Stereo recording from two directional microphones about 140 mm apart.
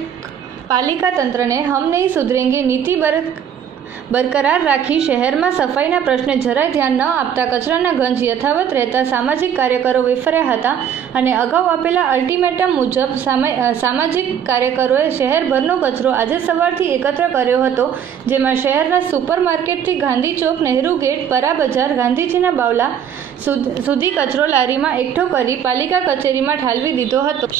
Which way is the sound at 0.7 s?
25° right (ahead or behind).